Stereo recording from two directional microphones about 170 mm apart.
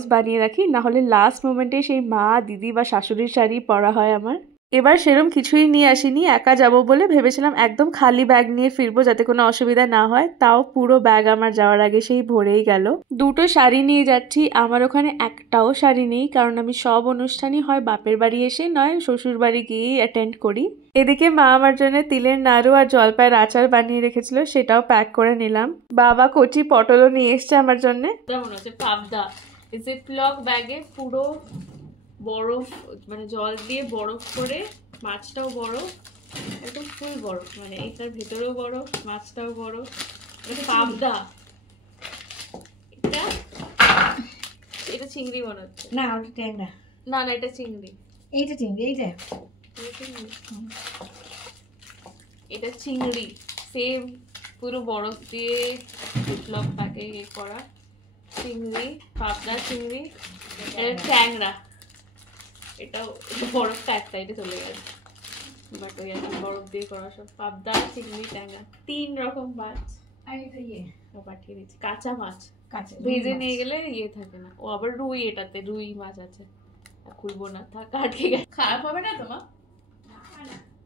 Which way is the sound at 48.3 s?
55° left (ahead or behind).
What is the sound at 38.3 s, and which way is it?
Speech, 40° left (ahead or behind).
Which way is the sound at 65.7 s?
10° left (ahead or behind).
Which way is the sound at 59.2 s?
25° left (ahead or behind).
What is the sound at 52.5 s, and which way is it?
A woman's voice, 35° left (ahead or behind).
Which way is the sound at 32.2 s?
45° left (ahead or behind).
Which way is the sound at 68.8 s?
40° left (ahead or behind).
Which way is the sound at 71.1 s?
45° left (ahead or behind).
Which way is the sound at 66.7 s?
35° left (ahead or behind).